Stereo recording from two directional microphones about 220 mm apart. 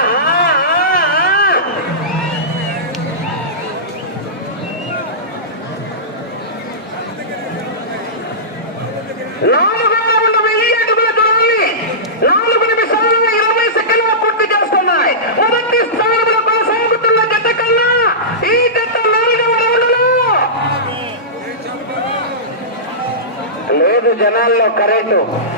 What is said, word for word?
జనాల్లో కరెంటు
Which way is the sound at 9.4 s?
45° left (ahead or behind).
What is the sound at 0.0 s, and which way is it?
Vehicle, 45° left (ahead or behind).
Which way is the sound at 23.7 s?
45° left (ahead or behind).